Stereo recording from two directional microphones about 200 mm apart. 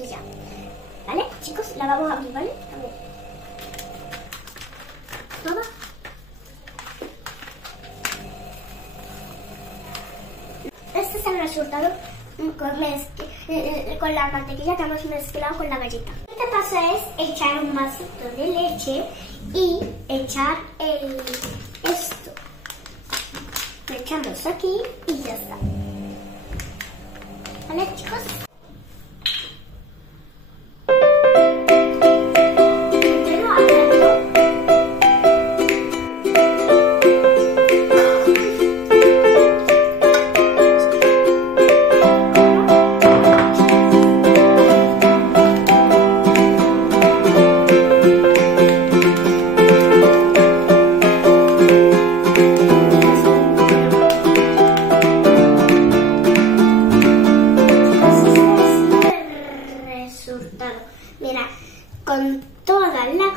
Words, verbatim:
Ya. Vale, chicos, la vamos a abrir, ¿vale? A ver. Toda. Este es el resultado con, mezcla, con la mantequilla que hemos mezclado con la galleta. Este paso es echar un vasito de leche y echar el esto. Lo echamos aquí y ya está. ¿Vale, chicos? Mira, con toda la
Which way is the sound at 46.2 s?
Centre (ahead or behind).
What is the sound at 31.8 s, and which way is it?
Music, centre (ahead or behind).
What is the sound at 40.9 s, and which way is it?
Music, centre (ahead or behind).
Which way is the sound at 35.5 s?
Centre (ahead or behind).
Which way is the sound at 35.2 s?
20° left (ahead or behind).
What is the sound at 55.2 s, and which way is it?
Music, centre (ahead or behind).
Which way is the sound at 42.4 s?
Centre (ahead or behind).